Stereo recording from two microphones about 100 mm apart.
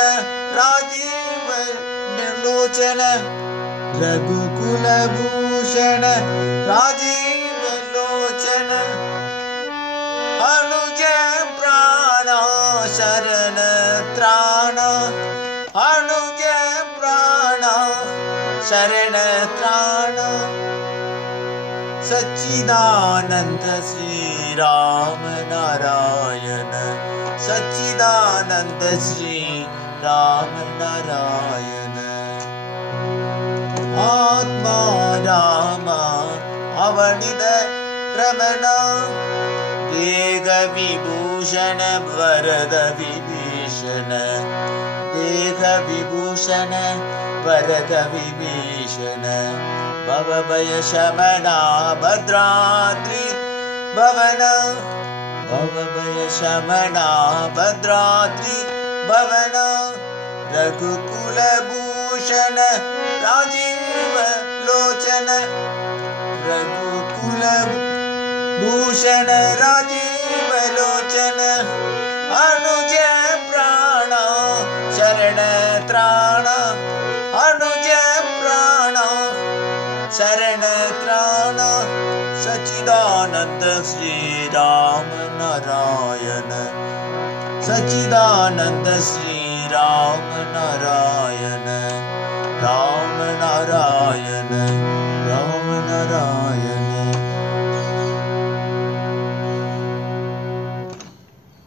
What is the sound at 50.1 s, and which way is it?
Music, 65° left (ahead or behind).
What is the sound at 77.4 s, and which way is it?
Music, 35° left (ahead or behind).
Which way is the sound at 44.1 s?
55° left (ahead or behind).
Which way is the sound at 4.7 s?
45° left (ahead or behind).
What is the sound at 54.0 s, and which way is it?
Music, 45° left (ahead or behind).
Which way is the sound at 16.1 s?
40° left (ahead or behind).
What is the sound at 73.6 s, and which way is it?
Music, 55° left (ahead or behind).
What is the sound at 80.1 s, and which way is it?
Music, 60° left (ahead or behind).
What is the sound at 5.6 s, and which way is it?
Music, 50° left (ahead or behind).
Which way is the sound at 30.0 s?
55° left (ahead or behind).